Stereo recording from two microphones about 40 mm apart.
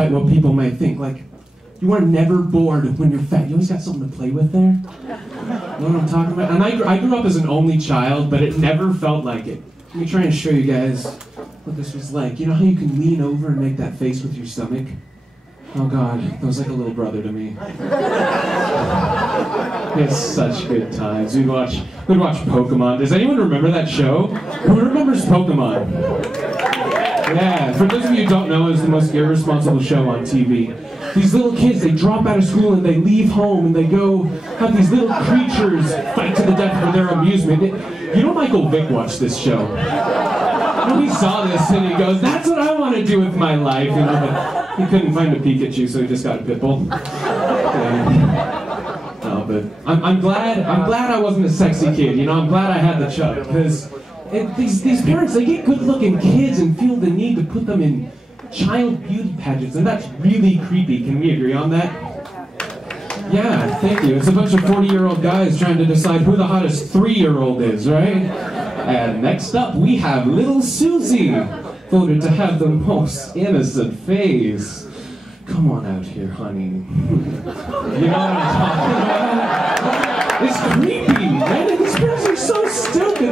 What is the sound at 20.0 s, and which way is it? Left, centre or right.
Speech, centre.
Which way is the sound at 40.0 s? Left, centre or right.
Centre.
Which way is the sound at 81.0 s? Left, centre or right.
Centre.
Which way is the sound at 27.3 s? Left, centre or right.
Centre.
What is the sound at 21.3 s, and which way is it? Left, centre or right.
A man's voice, centre.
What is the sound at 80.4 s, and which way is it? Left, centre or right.
A man's voice, centre.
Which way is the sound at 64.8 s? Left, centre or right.
Centre.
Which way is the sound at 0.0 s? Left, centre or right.
Centre.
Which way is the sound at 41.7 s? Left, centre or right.
Centre.